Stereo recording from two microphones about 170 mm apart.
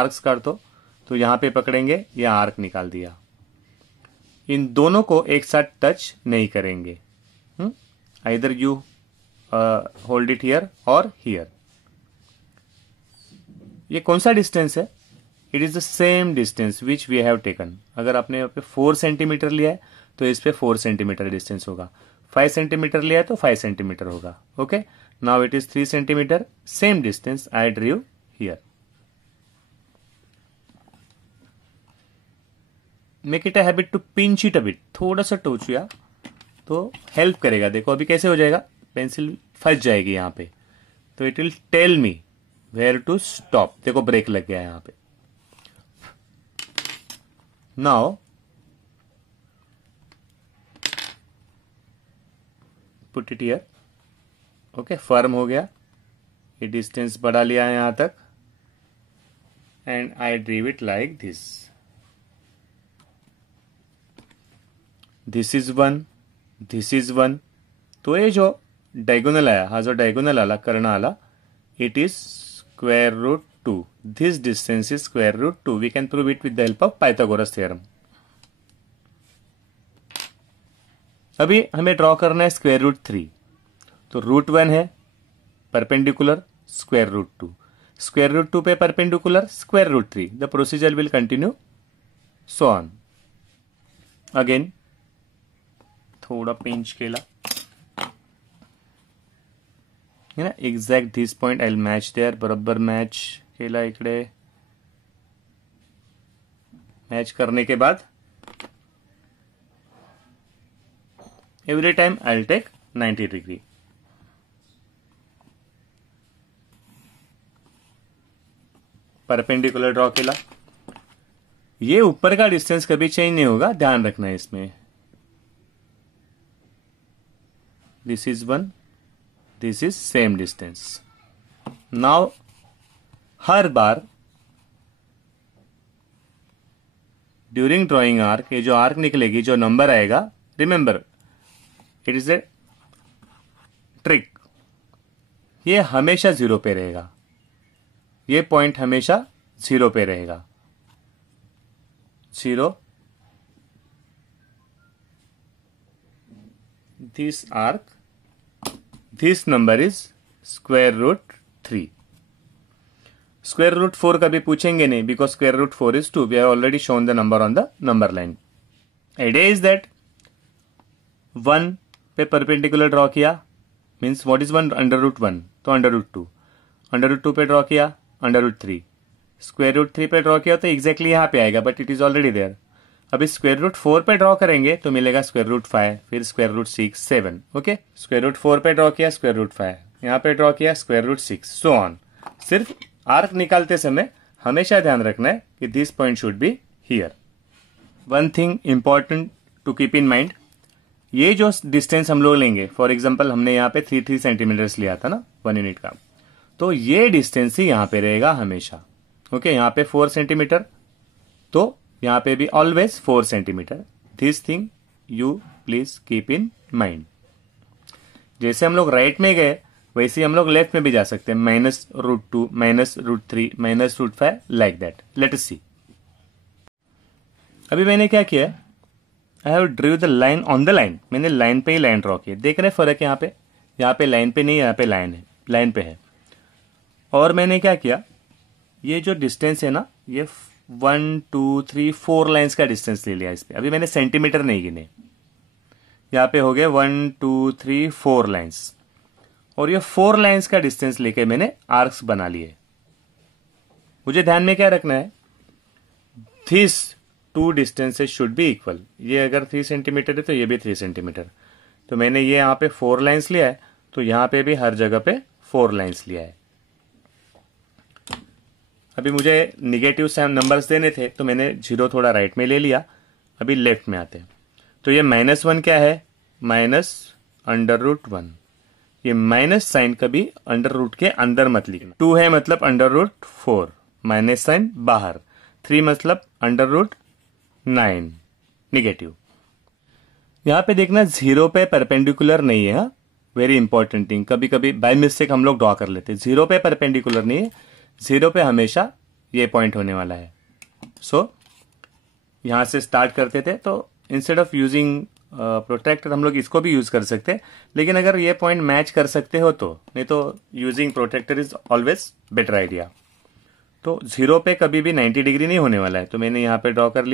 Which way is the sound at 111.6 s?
30° right (ahead or behind).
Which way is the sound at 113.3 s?
25° right (ahead or behind).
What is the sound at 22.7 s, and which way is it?
Speech, 25° right (ahead or behind).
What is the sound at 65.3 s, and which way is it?
Speech, 40° right (ahead or behind).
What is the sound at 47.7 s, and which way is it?
Speech, 25° right (ahead or behind).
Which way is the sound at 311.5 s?
10° right (ahead or behind).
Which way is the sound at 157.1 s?
45° right (ahead or behind).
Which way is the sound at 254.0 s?
25° right (ahead or behind).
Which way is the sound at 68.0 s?
40° right (ahead or behind).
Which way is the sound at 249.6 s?
25° right (ahead or behind).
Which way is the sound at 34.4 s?
40° right (ahead or behind).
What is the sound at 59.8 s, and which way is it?
Speech, 45° right (ahead or behind).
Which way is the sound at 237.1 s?
20° right (ahead or behind).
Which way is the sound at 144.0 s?
30° right (ahead or behind).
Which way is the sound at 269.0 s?
40° right (ahead or behind).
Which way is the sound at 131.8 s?
30° right (ahead or behind).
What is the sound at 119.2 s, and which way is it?
Speech, 25° right (ahead or behind).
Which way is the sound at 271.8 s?
30° right (ahead or behind).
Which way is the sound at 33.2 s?
35° right (ahead or behind).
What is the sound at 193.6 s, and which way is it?
Speech, 35° right (ahead or behind).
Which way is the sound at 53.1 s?
30° right (ahead or behind).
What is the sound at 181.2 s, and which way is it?
Speech, 30° right (ahead or behind).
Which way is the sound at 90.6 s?
25° right (ahead or behind).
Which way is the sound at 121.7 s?
30° right (ahead or behind).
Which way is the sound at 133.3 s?
35° right (ahead or behind).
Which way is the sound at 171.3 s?
25° right (ahead or behind).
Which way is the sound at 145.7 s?
25° right (ahead or behind).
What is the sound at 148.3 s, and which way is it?
Speech, 25° right (ahead or behind).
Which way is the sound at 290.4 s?
30° right (ahead or behind).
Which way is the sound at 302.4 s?
30° right (ahead or behind).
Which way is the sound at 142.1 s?
30° right (ahead or behind).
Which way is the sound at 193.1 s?
20° right (ahead or behind).